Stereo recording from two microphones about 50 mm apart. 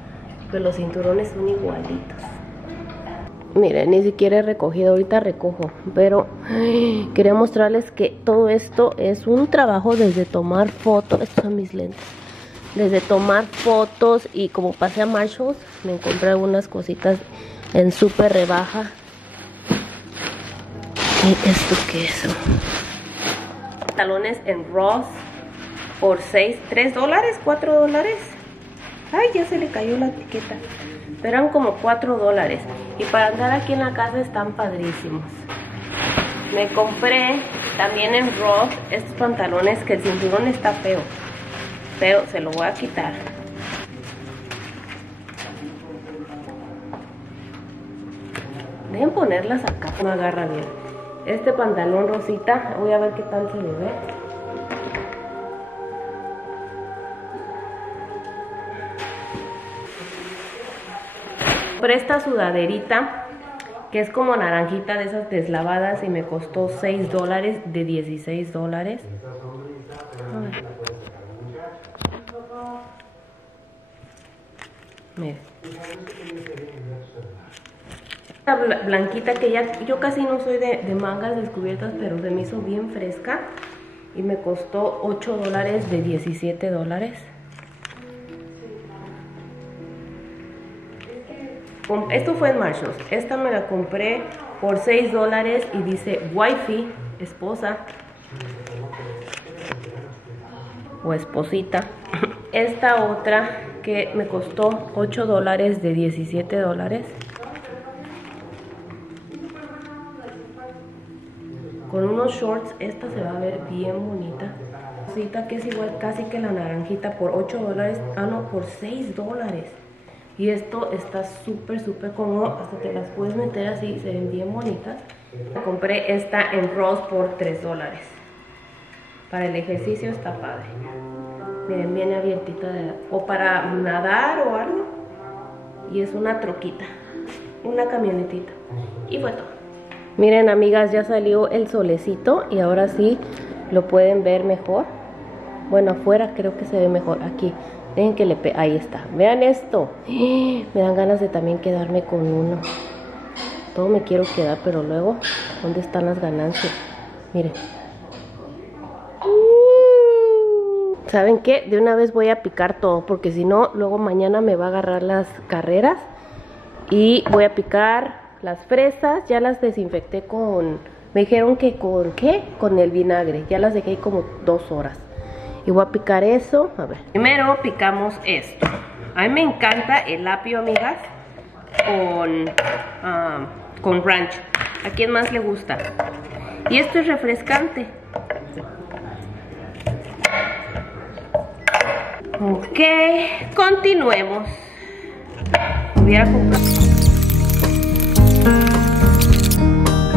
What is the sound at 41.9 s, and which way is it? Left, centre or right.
A woman's voice, centre.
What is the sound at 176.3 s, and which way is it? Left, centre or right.
A woman's voice, left.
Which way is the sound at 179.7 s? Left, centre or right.
Left.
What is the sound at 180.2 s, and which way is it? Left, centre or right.
A woman's voice, centre.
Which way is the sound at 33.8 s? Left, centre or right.
Centre.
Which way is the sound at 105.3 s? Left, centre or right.
Centre.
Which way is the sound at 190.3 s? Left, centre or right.
Left.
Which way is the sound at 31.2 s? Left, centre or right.
Centre.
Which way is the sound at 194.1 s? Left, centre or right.
Centre.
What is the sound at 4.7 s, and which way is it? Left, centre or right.
Speech, centre.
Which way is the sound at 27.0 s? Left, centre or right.
Centre.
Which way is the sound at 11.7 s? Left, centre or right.
Centre.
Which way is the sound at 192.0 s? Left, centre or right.
Left.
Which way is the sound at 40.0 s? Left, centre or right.
Right.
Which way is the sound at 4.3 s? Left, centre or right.
Centre.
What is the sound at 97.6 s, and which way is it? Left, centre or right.
A woman's voice, centre.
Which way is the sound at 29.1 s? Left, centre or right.
Centre.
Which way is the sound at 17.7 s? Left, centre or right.
Centre.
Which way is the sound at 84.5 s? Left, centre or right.
Left.